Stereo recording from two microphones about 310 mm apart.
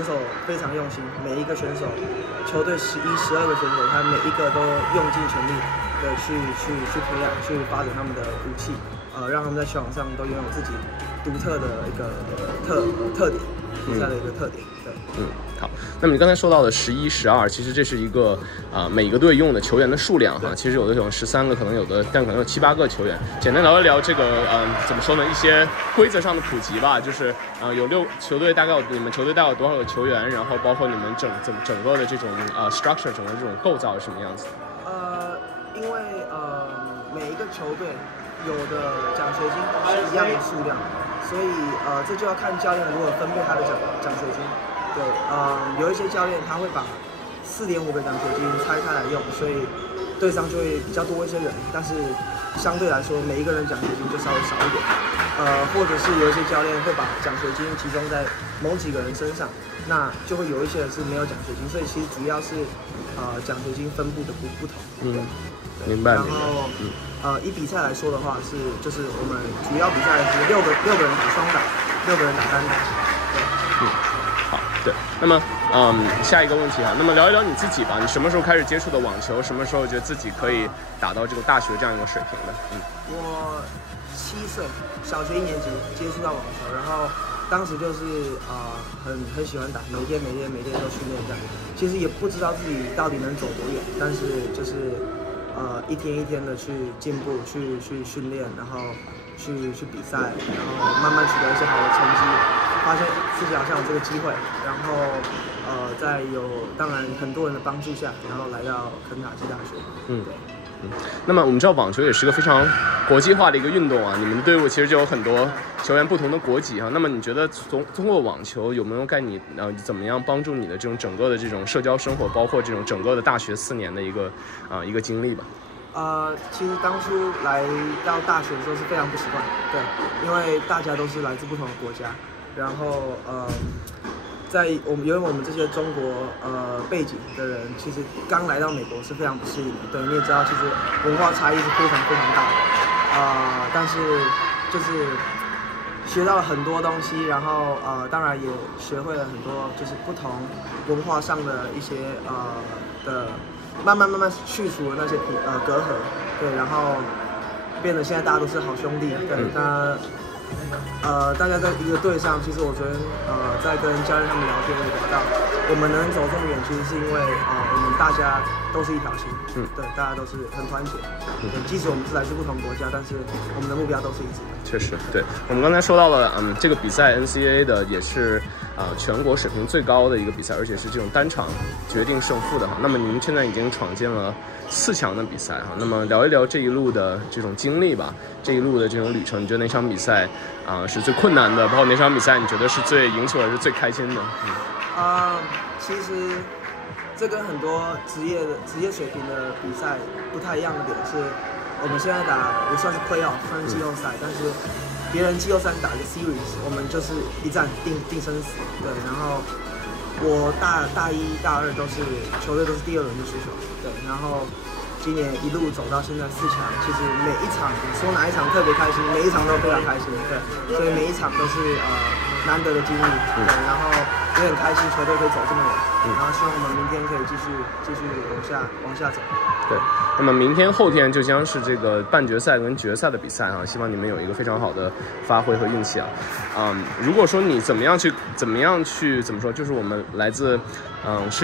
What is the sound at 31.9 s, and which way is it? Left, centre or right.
Speech, centre.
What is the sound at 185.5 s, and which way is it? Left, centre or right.
Speech, centre.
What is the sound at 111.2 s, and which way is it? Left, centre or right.
Speech, centre.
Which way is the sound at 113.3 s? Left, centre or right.
Centre.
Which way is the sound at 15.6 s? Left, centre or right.
Centre.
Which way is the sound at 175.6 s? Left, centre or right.
Centre.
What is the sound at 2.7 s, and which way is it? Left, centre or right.
Speech, centre.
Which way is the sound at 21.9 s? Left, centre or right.
Centre.